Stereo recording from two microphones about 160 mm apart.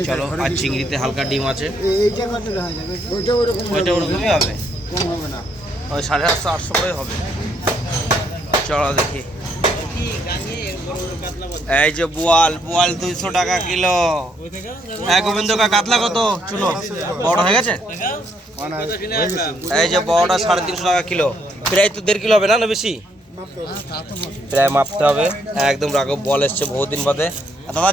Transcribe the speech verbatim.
চলো আর চিংড়িতে হালকা ডিম আছে, ওইটা ওরকমই হবে, কম হবে না, ওই সাড়ে সাতশো আটশো করে হবে। চলো দেখি, এই যে বোয়াল, বোয়াল দুইশো টাকা কিলো। হ্যাঁ গোবিন্দ কা কাতলা কত? চুনো বড় হয়ে গেছে, এই যে বড়টা সাড়ে তিনশো টাকা কিলো। প্রায় তো দেড় কিলো হবে না, না বেশি? প্রায় মাপতে হবে একদম। রাঘব বল এসছে বহুদিন বাদে। দাদা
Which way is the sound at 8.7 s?
10° left (ahead or behind).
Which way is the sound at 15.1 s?
Centre (ahead or behind).